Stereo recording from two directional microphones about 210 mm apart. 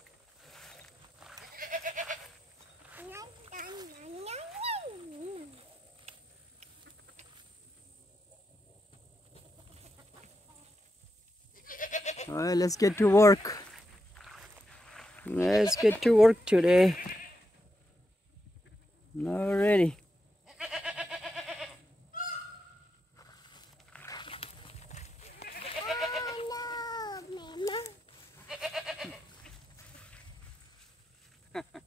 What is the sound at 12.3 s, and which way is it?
Speech, 15° left (ahead or behind).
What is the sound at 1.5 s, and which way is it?
Goat, 40° right (ahead or behind).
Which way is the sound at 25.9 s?
Centre (ahead or behind).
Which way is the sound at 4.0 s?
30° right (ahead or behind).